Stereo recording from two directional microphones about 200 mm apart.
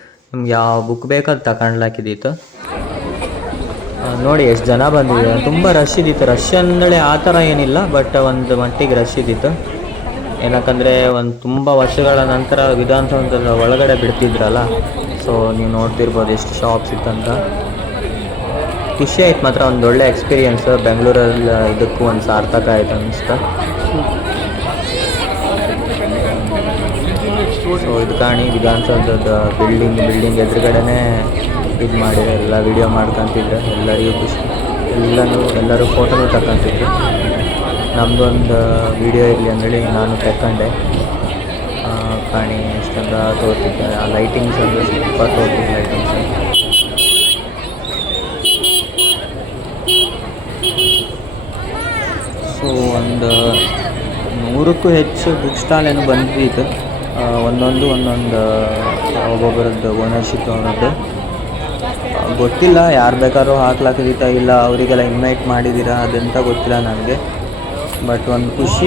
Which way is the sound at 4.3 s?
15° left (ahead or behind).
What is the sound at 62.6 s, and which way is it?
Speech, 20° left (ahead or behind).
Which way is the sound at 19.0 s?
15° left (ahead or behind).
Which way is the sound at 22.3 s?
20° left (ahead or behind).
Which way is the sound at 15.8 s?
15° left (ahead or behind).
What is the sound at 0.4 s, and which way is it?
Speech, 20° left (ahead or behind).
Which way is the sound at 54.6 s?
15° left (ahead or behind).